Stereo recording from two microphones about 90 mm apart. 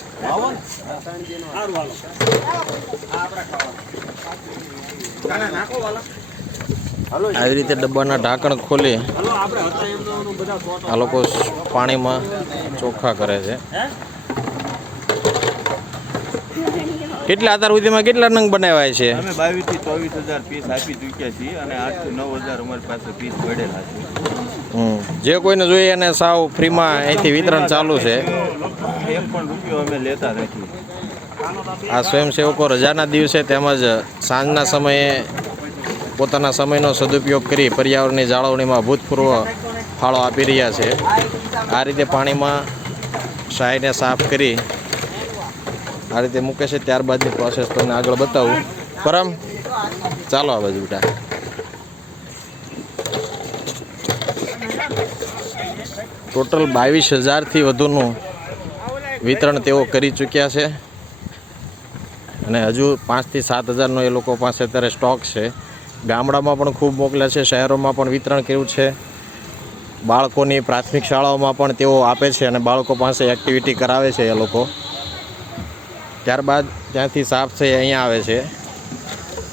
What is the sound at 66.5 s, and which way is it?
Speech, 25° right (ahead or behind).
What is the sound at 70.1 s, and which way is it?
Speech, 25° right (ahead or behind).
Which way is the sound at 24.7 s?
35° right (ahead or behind).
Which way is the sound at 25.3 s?
15° right (ahead or behind).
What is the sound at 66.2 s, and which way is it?
Speech, 35° right (ahead or behind).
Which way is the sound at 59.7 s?
5° right (ahead or behind).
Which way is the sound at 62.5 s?
20° right (ahead or behind).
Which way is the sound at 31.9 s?
15° right (ahead or behind).